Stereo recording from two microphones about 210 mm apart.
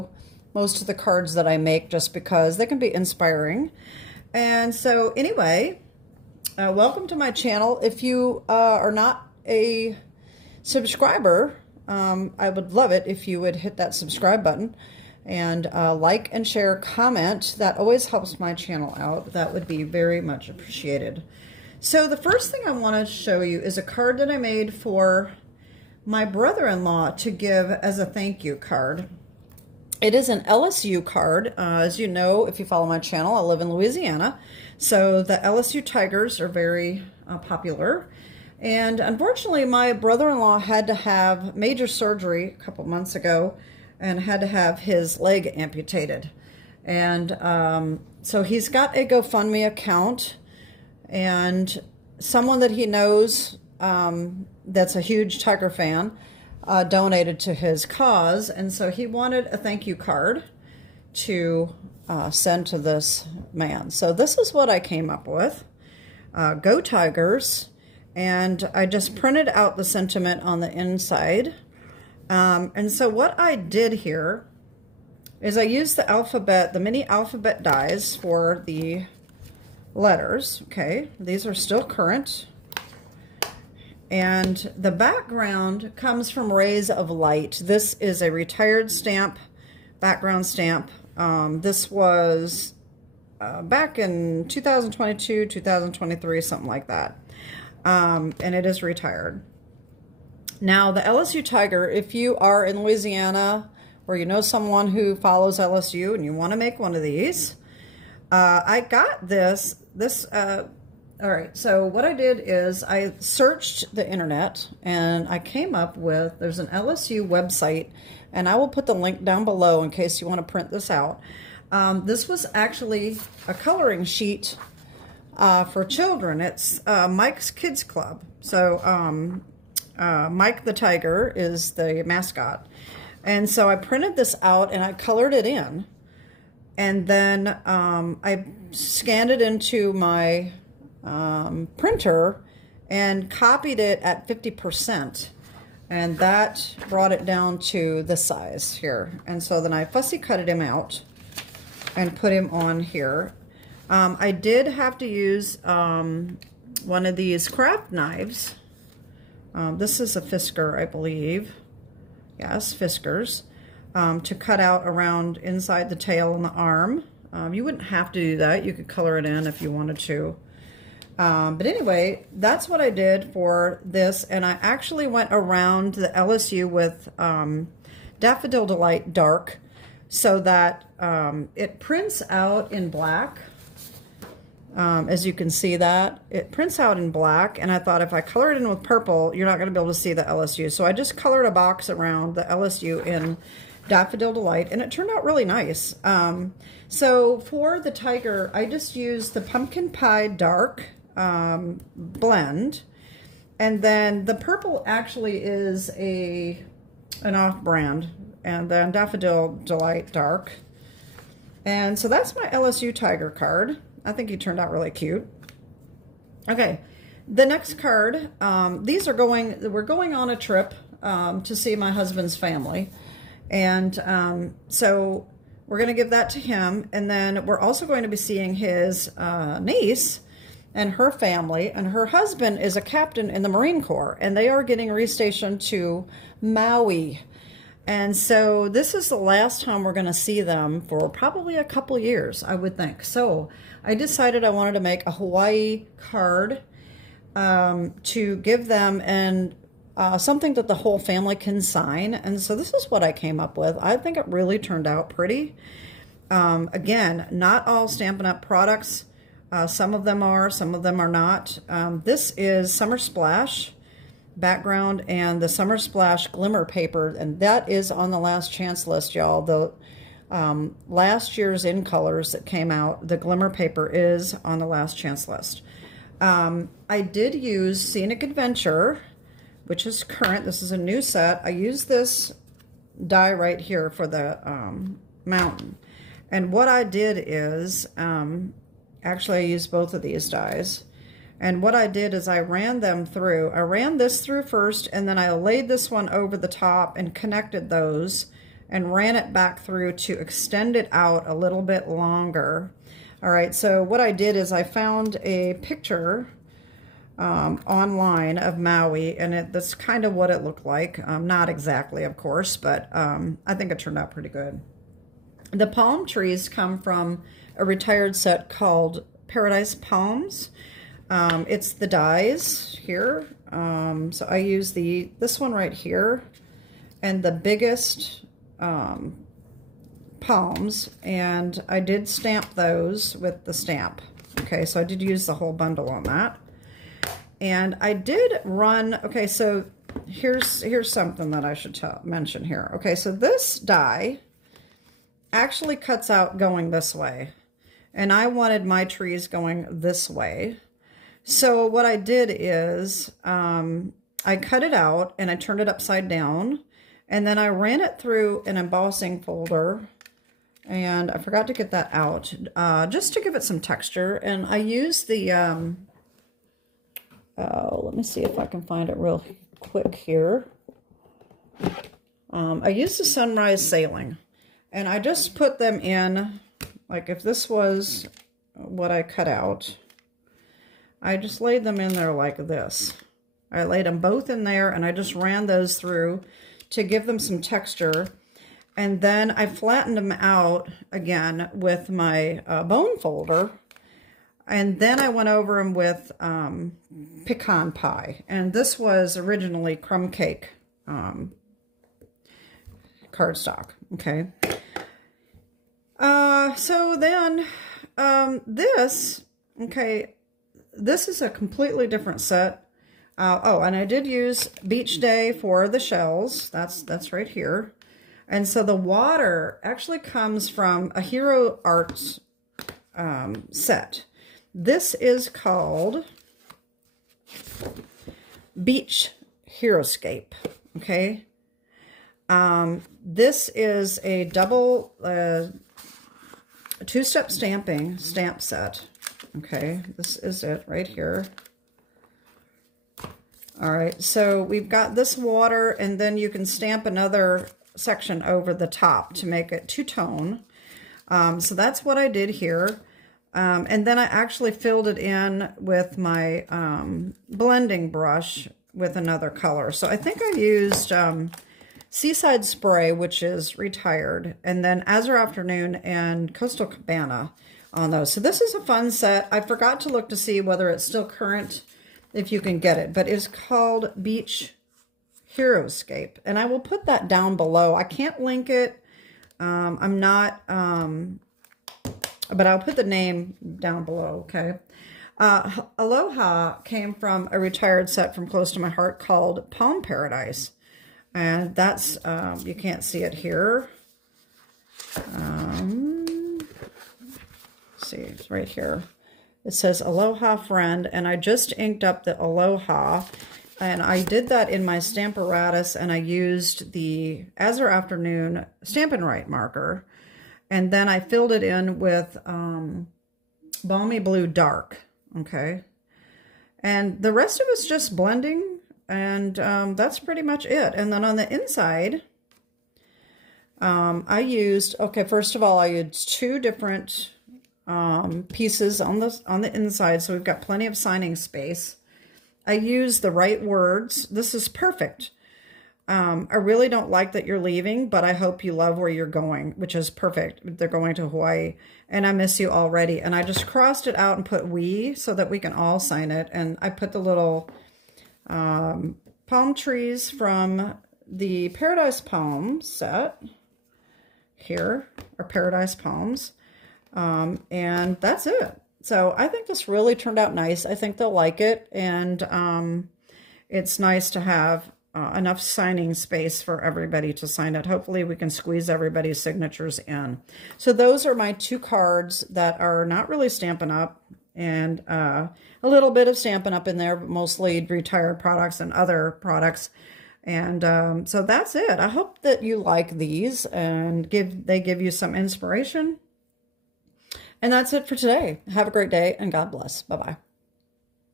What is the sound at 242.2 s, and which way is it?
Speech, 40° right (ahead or behind).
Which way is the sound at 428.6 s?
65° right (ahead or behind).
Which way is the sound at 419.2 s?
45° right (ahead or behind).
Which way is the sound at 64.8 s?
60° right (ahead or behind).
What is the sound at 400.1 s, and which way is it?
Speech, 60° right (ahead or behind).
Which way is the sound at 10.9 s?
30° right (ahead or behind).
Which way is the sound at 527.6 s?
60° right (ahead or behind).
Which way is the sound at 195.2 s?
60° right (ahead or behind).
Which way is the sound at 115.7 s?
40° right (ahead or behind).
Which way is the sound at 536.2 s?
40° right (ahead or behind).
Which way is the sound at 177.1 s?
60° right (ahead or behind).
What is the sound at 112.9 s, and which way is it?
Speech, 60° right (ahead or behind).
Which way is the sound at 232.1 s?
60° right (ahead or behind).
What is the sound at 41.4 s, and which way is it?
Speech, 60° right (ahead or behind).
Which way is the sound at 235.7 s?
30° right (ahead or behind).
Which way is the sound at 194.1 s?
60° right (ahead or behind).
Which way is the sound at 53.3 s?
55° right (ahead or behind).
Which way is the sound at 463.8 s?
65° right (ahead or behind).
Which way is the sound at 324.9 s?
30° right (ahead or behind).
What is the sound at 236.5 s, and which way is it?
Speech, 25° right (ahead or behind).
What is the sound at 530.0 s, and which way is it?
Speech, 65° right (ahead or behind).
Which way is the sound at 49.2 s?
55° right (ahead or behind).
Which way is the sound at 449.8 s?
45° right (ahead or behind).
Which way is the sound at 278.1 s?
60° right (ahead or behind).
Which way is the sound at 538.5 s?
35° right (ahead or behind).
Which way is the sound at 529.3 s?
35° right (ahead or behind).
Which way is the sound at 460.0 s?
70° right (ahead or behind).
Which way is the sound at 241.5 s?
75° right (ahead or behind).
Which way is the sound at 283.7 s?
35° right (ahead or behind).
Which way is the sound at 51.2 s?
35° right (ahead or behind).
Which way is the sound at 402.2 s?
90° right.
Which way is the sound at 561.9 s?
35° right (ahead or behind).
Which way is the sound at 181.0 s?
60° right (ahead or behind).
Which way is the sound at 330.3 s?
30° right (ahead or behind).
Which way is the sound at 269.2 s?
55° right (ahead or behind).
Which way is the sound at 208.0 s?
65° right (ahead or behind).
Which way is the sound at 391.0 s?
40° right (ahead or behind).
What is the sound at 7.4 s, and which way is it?
A woman's voice, 25° right (ahead or behind).